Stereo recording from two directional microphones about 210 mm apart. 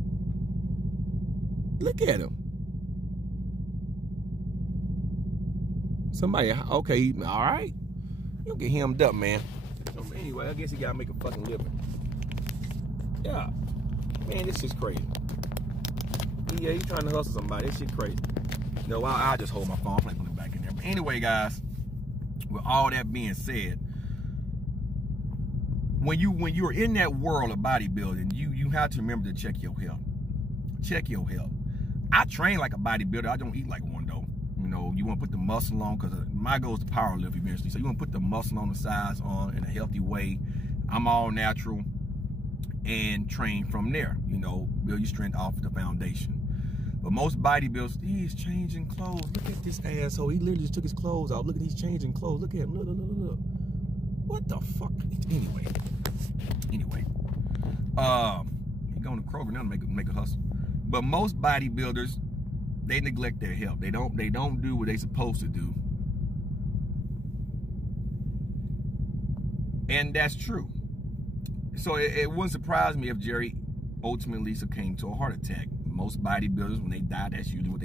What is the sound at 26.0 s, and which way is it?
Speech, centre (ahead or behind).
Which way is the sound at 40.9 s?
5° left (ahead or behind).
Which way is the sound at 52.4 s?
20° right (ahead or behind).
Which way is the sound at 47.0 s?
Centre (ahead or behind).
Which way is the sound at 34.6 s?
5° left (ahead or behind).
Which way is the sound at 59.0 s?
Centre (ahead or behind).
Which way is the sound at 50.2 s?
15° right (ahead or behind).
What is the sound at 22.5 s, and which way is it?
Speech, 5° left (ahead or behind).